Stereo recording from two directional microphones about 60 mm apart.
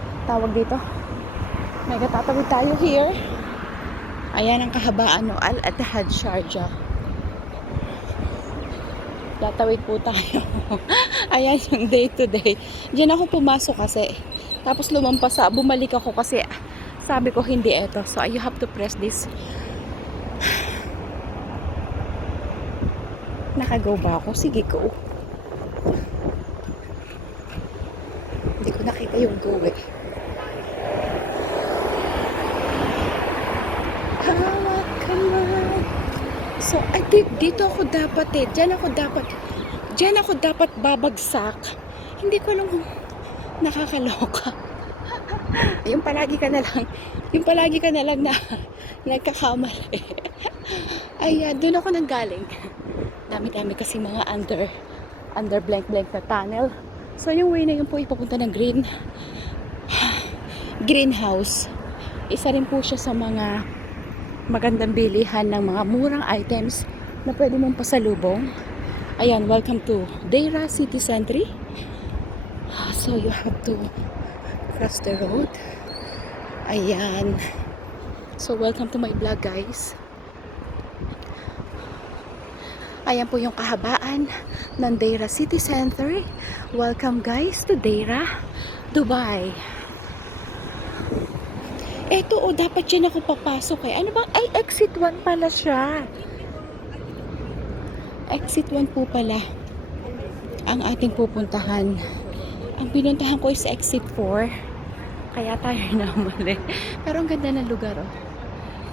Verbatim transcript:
tawag dito. May katatawid tayo here. Ayan ang kahabaan no, Al-Ittihad Sharjah. Tatawid po tayo. Ayan yung day to day. Diyan ako pumasok kasi. Tapos lumampas, bumalik ako kasi sabi ko hindi eto. So you have to press this. Naka-go ba ako? Sige, go. Hindi ko nakita yung go eh. So, ay, dito ako dapat eh. Diyan ako dapat, diyan ako dapat babagsak. Hindi ko lang nakakaloka. Yung palagi ka na lang, yung palagi ka na lang na nagkakamali. Ay, uh, doon ako nanggaling. Dami-dami kasi mga under, under blank-blank na tunnel. So, yung way na yun po ipapunta ng green, greenhouse. Isa rin po siya sa mga magandang bilihan ng mga murang items na pwede mong pasalubong. Ayan, welcome to Deira City Centre. So you have to cross the road. Ayan. So welcome to my vlog, guys. Ayan po yung kahabaan ng Deira City Centre. Welcome, guys, to Deira, Dubai. Eto, oh, dapat dyan ako papasok eh. Ano bang? Ay, exit one pala siya. Exit one po pala ang ating pupuntahan. Ang pinuntahan ko is exit four. Kaya tayo na mali. Pero ang ganda ng lugar, oh.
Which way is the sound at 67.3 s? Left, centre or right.
Left.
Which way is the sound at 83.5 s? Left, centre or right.
Left.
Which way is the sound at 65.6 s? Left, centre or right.
Left.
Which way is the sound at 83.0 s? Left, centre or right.
Left.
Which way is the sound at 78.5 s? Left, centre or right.
Left.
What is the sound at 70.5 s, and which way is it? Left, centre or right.
Speech, left.